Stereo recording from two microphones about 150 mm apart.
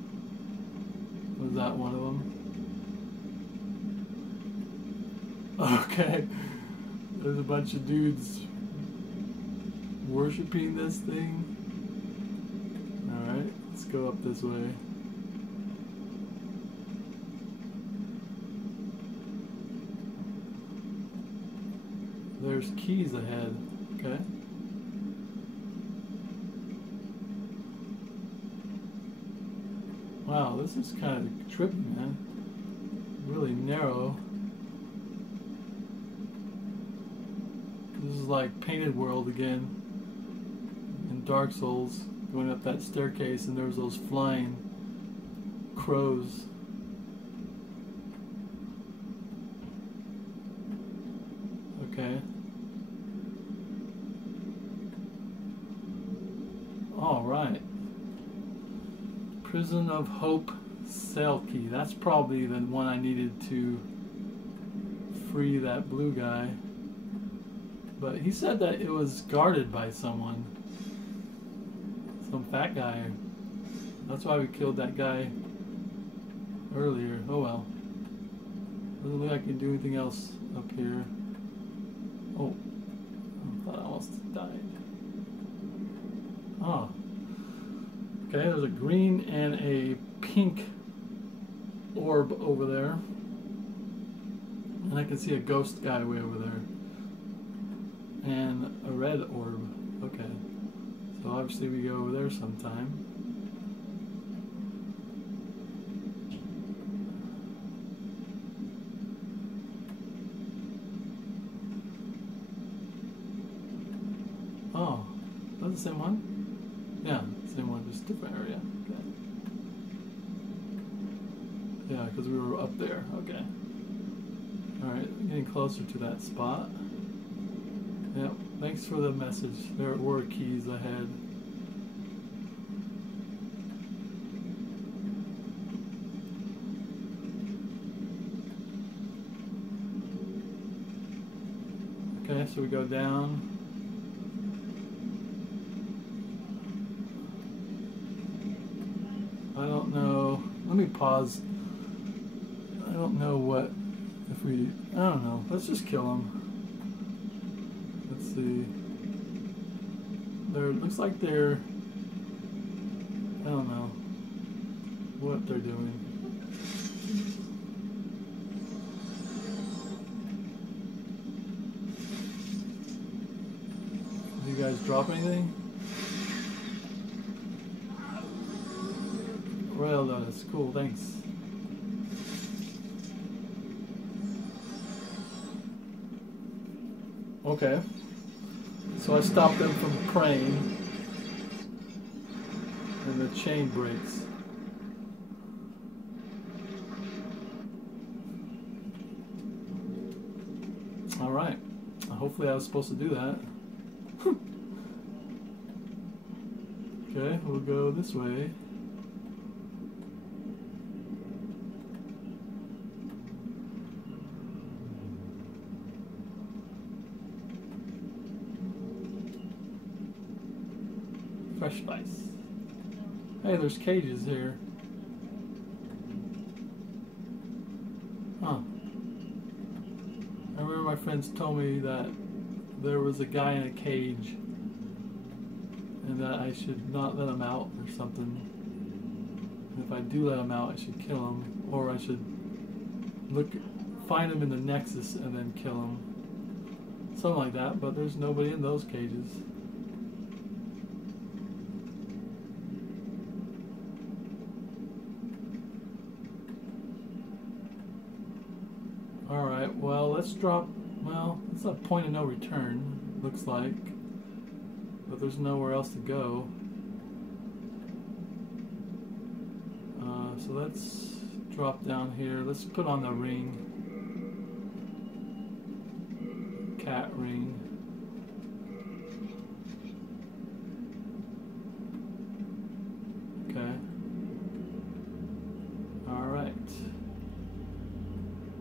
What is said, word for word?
Was that one of them? Okay. There's a bunch of dudes worshiping this thing. Alright, let's go up this way. There's keys ahead, okay? Wow, this is kind of trippy, man. Really narrow. This is like Painted World again in Dark Souls, going up that staircase, and there's those flying crows. Okay. All right. Prison of Hope cell key. That's probably the one I needed to free that blue guy. But he said that it was guarded by someone. Some fat guy. That's why we killed that guy earlier. Oh well. Doesn't look like I can do anything else up here. Oh. I thought I almost died. Oh. Okay, there's a green and a pink orb over there. And I can see a ghost guy way over there. And a red orb. Okay. So obviously we go over there sometime. Oh. That's the same one? Yeah, same one, just different area. Okay. Yeah, because we were up there. Okay. Alright, getting closer to that spot. Yeah, thanks for the message. There were keys ahead. Okay, so we go down. I don't know. Let me pause. I don't know what if we. I don't know. Let's just kill him. Let's see. There looks like they're. I don't know what they're doing. Did you guys drop anything? Well, that's cool. Thanks. Okay. So I stopped them from praying, and the chain breaks. All right. Hopefully I was supposed to do that. Okay, we'll go this way. Fresh spice. Hey, there's cages here. Huh. I remember my friends told me that there was a guy in a cage and that I should not let him out or something. And if I do let him out, I should kill him, or I should look, find him in the Nexus and then kill him. Something like that, but there's nobody in those cages. Alright, well, let's drop, well, it's a point of no return, looks like, but there's nowhere else to go. Uh, so let's drop down here, let's put on the ring, cat ring. Okay. Alright.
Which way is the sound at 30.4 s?
40° left (ahead or behind).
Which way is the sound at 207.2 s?
40° left (ahead or behind).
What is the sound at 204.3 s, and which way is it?
Speech, 35° left (ahead or behind).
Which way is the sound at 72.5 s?
45° left (ahead or behind).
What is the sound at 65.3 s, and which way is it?
Speech, 40° left (ahead or behind).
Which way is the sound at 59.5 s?
40° left (ahead or behind).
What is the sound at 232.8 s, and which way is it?
Speech, 40° left (ahead or behind).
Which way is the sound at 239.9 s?
40° left (ahead or behind).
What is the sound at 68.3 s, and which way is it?
Speech, 40° left (ahead or behind).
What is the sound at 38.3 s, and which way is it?
Speech, 40° left (ahead or behind).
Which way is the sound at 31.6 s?
35° left (ahead or behind).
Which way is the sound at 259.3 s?
40° left (ahead or behind).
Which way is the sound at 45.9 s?
40° left (ahead or behind).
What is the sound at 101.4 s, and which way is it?
Speech, 40° left (ahead or behind).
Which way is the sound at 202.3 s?
40° left (ahead or behind).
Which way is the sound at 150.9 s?
35° left (ahead or behind).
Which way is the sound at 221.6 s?
40° left (ahead or behind).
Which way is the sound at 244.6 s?
45° left (ahead or behind).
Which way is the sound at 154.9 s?
45° left (ahead or behind).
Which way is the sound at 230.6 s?
40° left (ahead or behind).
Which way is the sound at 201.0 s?
40° left (ahead or behind).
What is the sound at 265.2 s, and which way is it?
Speech, 45° left (ahead or behind).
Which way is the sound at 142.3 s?
45° left (ahead or behind).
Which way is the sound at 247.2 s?
40° left (ahead or behind).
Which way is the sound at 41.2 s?
40° left (ahead or behind).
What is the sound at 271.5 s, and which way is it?
Speech, 40° left (ahead or behind).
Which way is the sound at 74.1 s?
45° left (ahead or behind).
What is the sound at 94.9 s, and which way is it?
Speech, 40° left (ahead or behind).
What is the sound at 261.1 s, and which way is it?
Speech, 40° left (ahead or behind).